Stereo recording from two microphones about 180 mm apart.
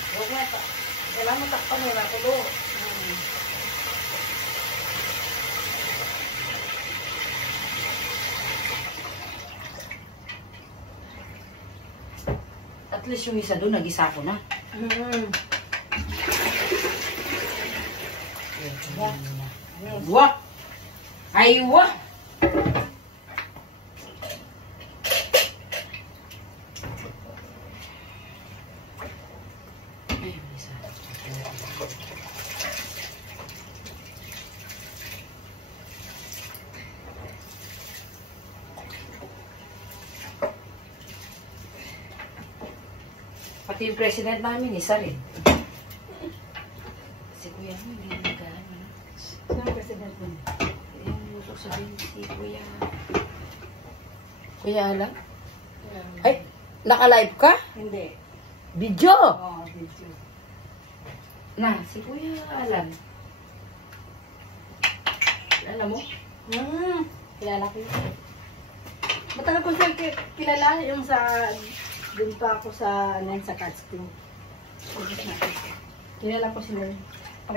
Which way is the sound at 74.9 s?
30° left (ahead or behind).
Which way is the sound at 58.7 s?
25° left (ahead or behind).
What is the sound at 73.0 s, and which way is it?
A woman's voice, 30° left (ahead or behind).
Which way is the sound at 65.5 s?
30° left (ahead or behind).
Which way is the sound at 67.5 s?
30° left (ahead or behind).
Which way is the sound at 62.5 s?
30° left (ahead or behind).